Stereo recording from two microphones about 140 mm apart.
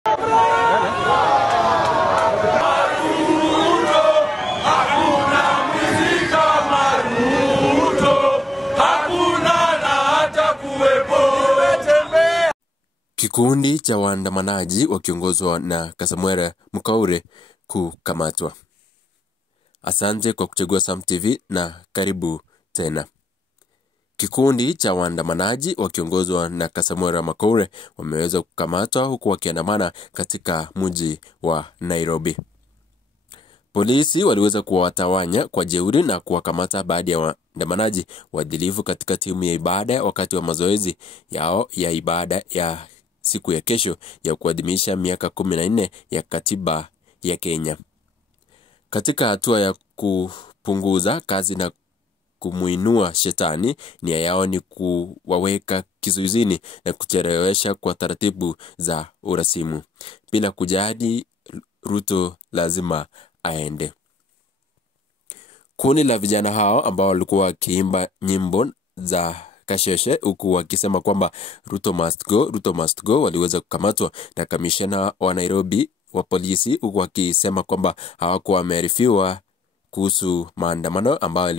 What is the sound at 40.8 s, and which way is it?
Speech, 45° left (ahead or behind).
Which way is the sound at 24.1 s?
30° left (ahead or behind).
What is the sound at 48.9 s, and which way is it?
Speech, 35° left (ahead or behind).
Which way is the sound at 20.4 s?
35° left (ahead or behind).